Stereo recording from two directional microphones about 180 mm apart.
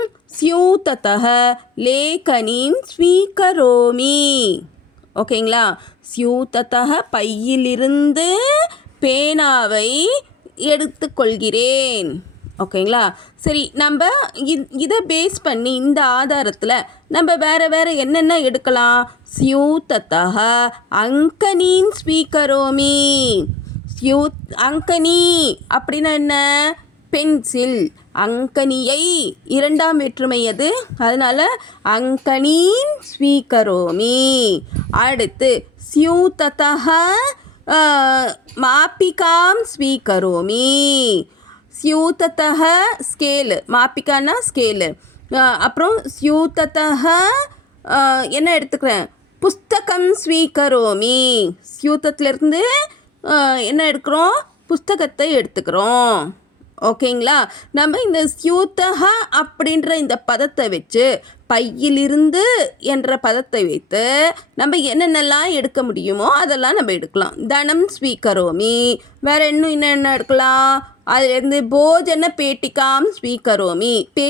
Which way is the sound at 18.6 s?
25° left (ahead or behind).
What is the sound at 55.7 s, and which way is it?
A woman's voice, 20° left (ahead or behind).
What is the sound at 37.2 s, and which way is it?
Speech, 20° left (ahead or behind).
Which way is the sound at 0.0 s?
25° left (ahead or behind).